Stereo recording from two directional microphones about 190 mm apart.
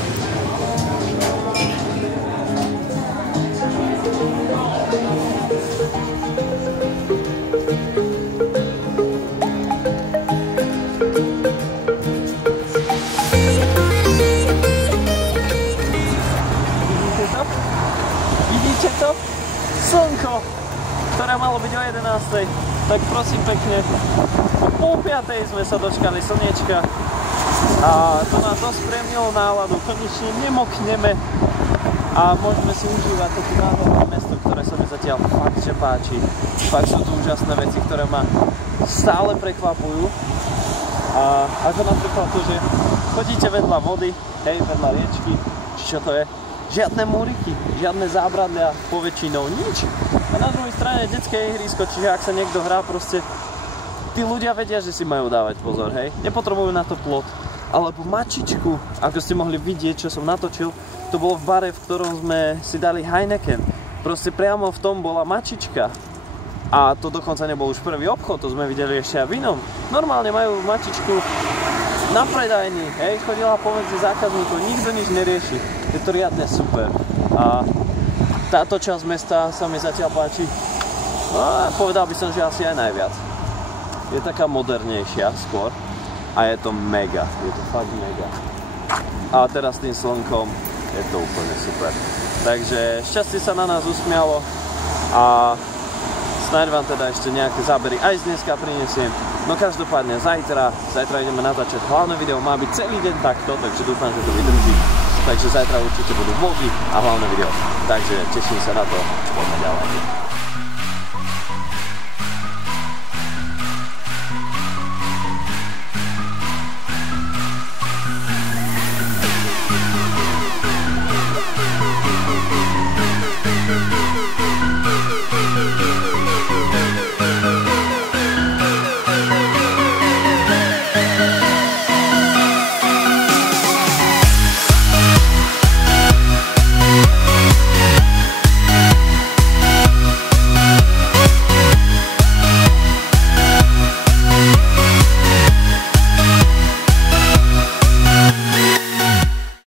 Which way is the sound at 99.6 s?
15° left (ahead or behind).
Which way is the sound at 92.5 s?
15° left (ahead or behind).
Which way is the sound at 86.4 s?
10° left (ahead or behind).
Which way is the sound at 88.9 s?
15° left (ahead or behind).